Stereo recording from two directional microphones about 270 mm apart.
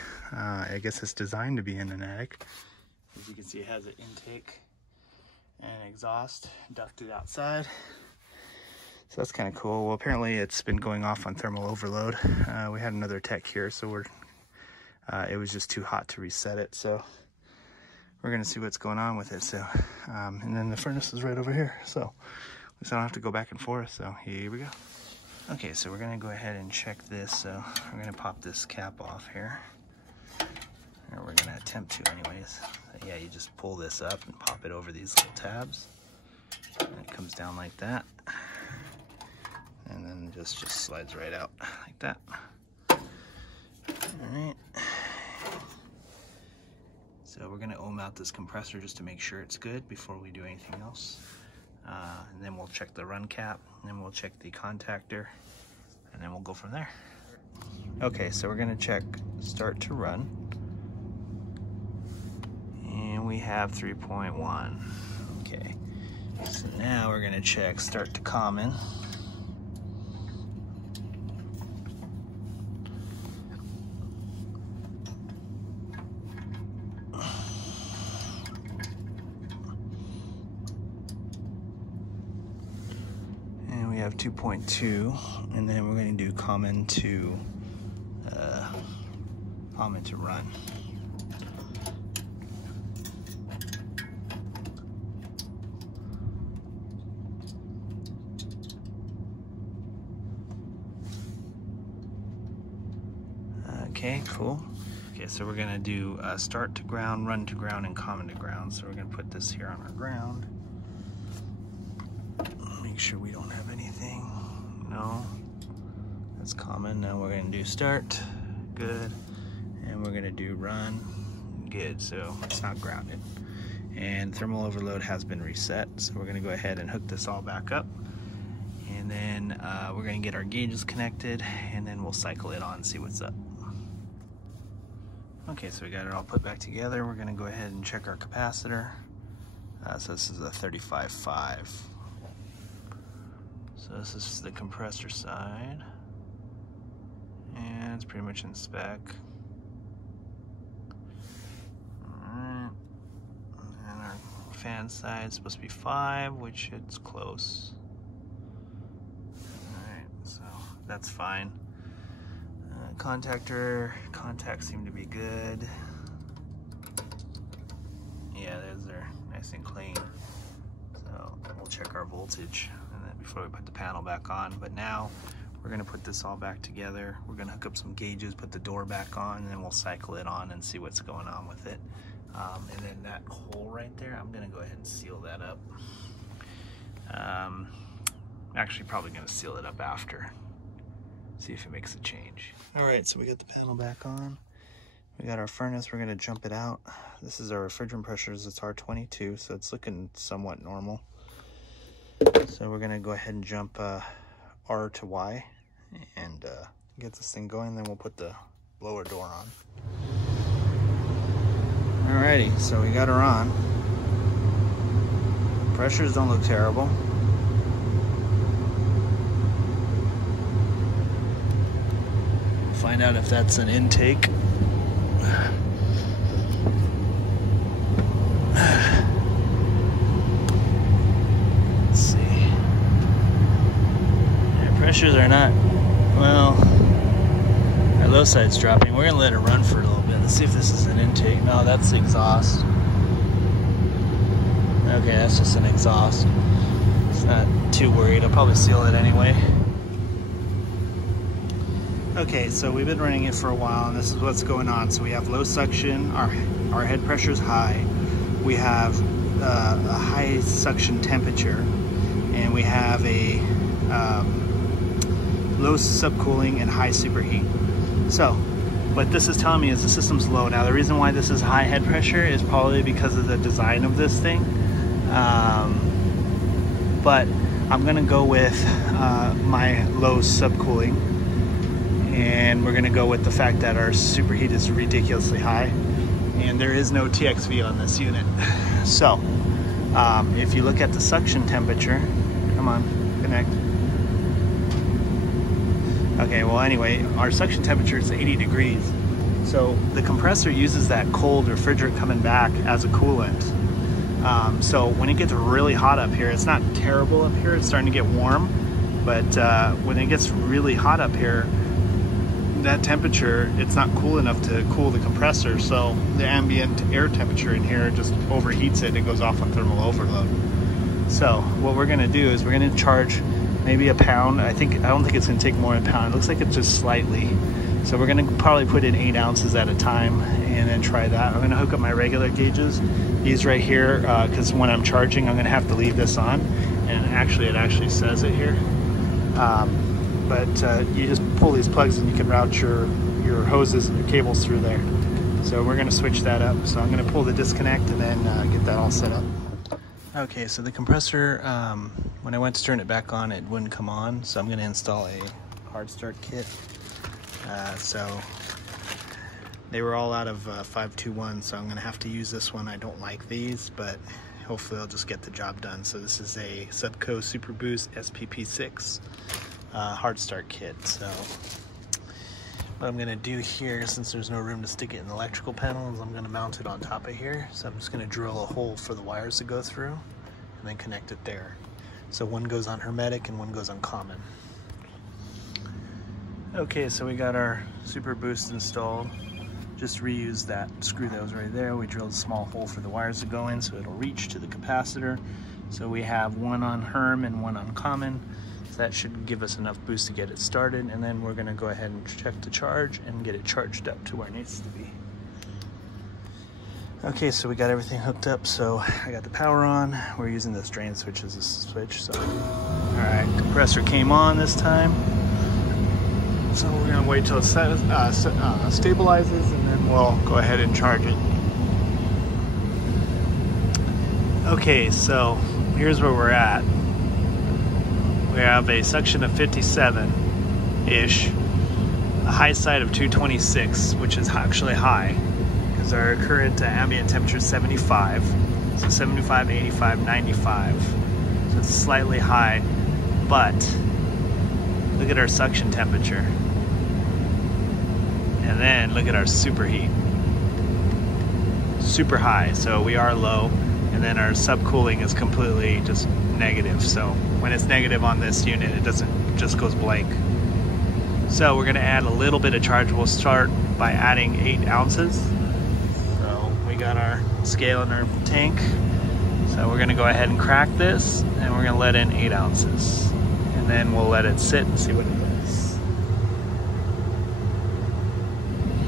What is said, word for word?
Uh, I guess it's designed to be in an attic. As you can see, it has an intake and exhaust ducted outside. So that's kind of cool. Well, apparently it's been going off on thermal overload. Uh, we had another tech here, so we're uh, it was just too hot to reset it. So we're gonna see what's going on with it. So, um, and then the furnace is right over here. So we don't have to go back and forth. So here we go. Okay, so we're gonna go ahead and check this. So we're gonna pop this cap off here. Or we're gonna attempt to anyways. So yeah, you just pull this up and pop it over these little tabs. And it comes down like that. And then just, just slides right out like that. All right. So we're gonna ohm out this compressor just to make sure it's good before we do anything else. Uh, and then we'll check the run cap, and then we'll check the contactor, and then we'll go from there. Okay, so we're gonna check start to run. And we have three point one. Okay, so now we're gonna check start to common. And we have two point two, and then we're gonna do common to uh, common to run. Okay, cool. Okay, so we're gonna do uh, start to ground, run to ground, and common to ground. So we're gonna put this here on our ground. Make sure we don't have anything. No, that's common. Now we're gonna do start, good. And we're gonna do run, good. So it's not grounded. And thermal overload has been reset. So we're gonna go ahead and hook this all back up. And then uh, we're gonna get our gauges connected, and then we'll cycle it on and see what's up. Okay, so we got it all put back together. We're gonna go ahead and check our capacitor. Uh, so this is a thirty-five point five. So this is the compressor side. And it's pretty much in spec. Alright. And our fan side is supposed to be five, which it's close. Alright, so that's fine. Contactor, contacts seem to be good. Yeah, those are nice and clean. So we'll check our voltage and then before we put the panel back on. But now we're gonna put this all back together. We're gonna hook up some gauges, put the door back on, and then we'll cycle it on and see what's going on with it. Um, and then that hole right there, I'm gonna go ahead and seal that up. Um, actually probably gonna seal it up after. See if it makes a change. All right, so we got the panel back on. We got our furnace, we're gonna jump it out. This is our refrigerant pressures, it's R twenty-two, so it's looking somewhat normal. So we're gonna go ahead and jump uh, R to Y and uh, get this thing going, then we'll put the blower door on. Alrighty, so we got her on. Pressures don't look terrible. Find out if that's an intake. Let's see. Yeah, pressures are not, well, our low side's dropping. We're gonna let it run for a little bit. Let's see if this is an intake. No, that's the exhaust. Okay, that's just an exhaust. It's not too worried. I'll probably seal it anyway. Okay, so we've been running it for a while, and this is what's going on. So we have low suction, our, our head pressure is high, we have uh, a high suction temperature, and we have a um, low subcooling and high superheat. So what this is telling me is the system's low. Now the reason why this is high head pressure is probably because of the design of this thing, um, but I'm gonna go with uh, my low subcooling. And we're gonna go with the fact that our superheat is ridiculously high, and there is no T X V on this unit. So, um, if you look at the suction temperature, come on, connect. Okay, well anyway, our suction temperature is eighty degrees. So the compressor uses that cold refrigerant coming back as a coolant. Um, so when it gets really hot up here, it's not terrible up here, it's starting to get warm, but uh, when it gets really hot up here, that temperature, it's not cool enough to cool the compressor, so the ambient air temperature in here just overheats it and it goes off on thermal overload. So what we're gonna do is we're gonna charge maybe a pound. I think I don't think it's gonna take more than a pound. It looks like it's just slightly. So we're gonna probably put in eight ounces at a time and then try that. I'm gonna hook up my regular gauges, these right here, because uh, when I'm charging, I'm gonna have to leave this on, and actually it actually says it here. Um, But uh, you just pull these plugs and you can route your, your hoses and your cables through there. So we're gonna switch that up. So I'm gonna pull the disconnect and then uh, get that all set up. Okay, so the compressor, um, when I went to turn it back on, it wouldn't come on. So I'm gonna install a hard start kit. Uh, so they were all out of uh, five two one, so I'm gonna have to use this one. I don't like these, but hopefully I'll just get the job done. So this is a Subco Super Boost S P P six. Uh, hard start kit. So what I'm gonna do here, since there's no room to stick it in the electrical panel, is I'm gonna mount it on top of here. So I'm just gonna drill a hole for the wires to go through and then connect it there. So one goes on hermetic and one goes on common. Okay, so we got our Super Boost installed. Just reuse that screw that was right there. We drilled a small hole for the wires to go in so it'll reach to the capacitor. So we have one on Herm and one on common. So that should give us enough boost to get it started, and then we're gonna go ahead and check the charge and get it charged up to where it needs to be. Okay, so we got everything hooked up. So I got the power on. We're using this drain switch as a switch. So, all right, compressor came on this time. So we're gonna wait till it set, uh, uh, stabilizes, and then we'll go ahead and charge it. Okay, so here's where we're at. We have a suction of fifty-seven-ish, a high side of two twenty-six, which is actually high, because our current uh, ambient temperature is seventy-five. So seventy-five, eighty-five, ninety-five. So it's slightly high, but look at our suction temperature. And then look at our superheat. Super high, so we are low. And then our subcooling is completely just negative. So when it's negative on this unit, it doesn't, it just goes blank. So we're gonna add a little bit of charge. We'll start by adding eight ounces. So we got our scale in our tank. So we're gonna go ahead and crack this, and we're gonna let in eight ounces. And then we'll let it sit and see what it does.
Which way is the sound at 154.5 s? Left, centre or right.
Centre.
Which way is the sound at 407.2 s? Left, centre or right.
Centre.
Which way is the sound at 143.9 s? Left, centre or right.
Centre.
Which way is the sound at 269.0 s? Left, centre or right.
Centre.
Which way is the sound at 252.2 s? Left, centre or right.
Centre.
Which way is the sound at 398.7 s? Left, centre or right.
Centre.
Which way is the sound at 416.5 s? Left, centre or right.
Centre.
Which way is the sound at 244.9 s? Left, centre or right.
Centre.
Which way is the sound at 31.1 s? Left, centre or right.
Centre.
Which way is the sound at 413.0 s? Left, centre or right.
Centre.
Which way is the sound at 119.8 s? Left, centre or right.
Centre.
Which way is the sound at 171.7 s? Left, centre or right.
Centre.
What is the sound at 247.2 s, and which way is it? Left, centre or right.
Speech, left.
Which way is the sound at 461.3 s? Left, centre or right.
Centre.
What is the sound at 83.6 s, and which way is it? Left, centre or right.
Speech, centre.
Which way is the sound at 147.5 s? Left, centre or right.
Centre.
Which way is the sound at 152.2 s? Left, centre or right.
Centre.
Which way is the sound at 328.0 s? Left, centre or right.
Centre.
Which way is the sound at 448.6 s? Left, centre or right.
Centre.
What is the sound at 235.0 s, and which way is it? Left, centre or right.
Speech, centre.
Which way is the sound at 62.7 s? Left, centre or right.
Centre.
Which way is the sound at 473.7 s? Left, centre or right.
Centre.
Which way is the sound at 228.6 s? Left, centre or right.
Left.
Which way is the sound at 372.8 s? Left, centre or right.
Centre.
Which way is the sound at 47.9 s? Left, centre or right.
Centre.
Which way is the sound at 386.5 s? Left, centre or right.
Centre.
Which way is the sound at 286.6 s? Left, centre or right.
Centre.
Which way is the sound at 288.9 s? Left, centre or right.
Centre.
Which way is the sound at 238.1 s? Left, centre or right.
Centre.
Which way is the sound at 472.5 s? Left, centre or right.
Centre.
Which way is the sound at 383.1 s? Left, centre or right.
Centre.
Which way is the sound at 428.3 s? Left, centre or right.
Centre.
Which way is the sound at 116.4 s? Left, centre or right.
Centre.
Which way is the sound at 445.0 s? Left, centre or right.
Centre.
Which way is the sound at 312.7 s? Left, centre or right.
Centre.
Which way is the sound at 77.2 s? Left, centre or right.
Left.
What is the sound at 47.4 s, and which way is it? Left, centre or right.
Speech, centre.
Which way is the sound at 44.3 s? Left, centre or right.
Centre.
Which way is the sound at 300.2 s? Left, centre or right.
Centre.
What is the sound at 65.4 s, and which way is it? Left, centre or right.
Speech, centre.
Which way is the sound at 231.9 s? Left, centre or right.
Left.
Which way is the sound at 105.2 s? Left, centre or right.
Centre.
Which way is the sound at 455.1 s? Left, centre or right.
Centre.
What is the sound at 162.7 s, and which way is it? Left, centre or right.
Speech, centre.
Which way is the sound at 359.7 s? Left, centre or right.
Centre.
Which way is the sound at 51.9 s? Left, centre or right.
Centre.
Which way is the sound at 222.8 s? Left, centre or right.
Centre.